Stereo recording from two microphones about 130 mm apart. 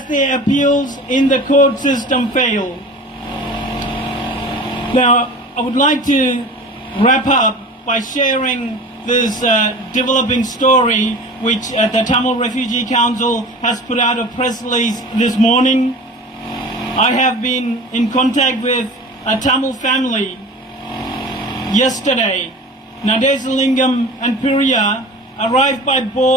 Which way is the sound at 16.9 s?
75° left (ahead or behind).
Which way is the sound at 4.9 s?
70° left (ahead or behind).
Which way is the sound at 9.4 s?
75° left (ahead or behind).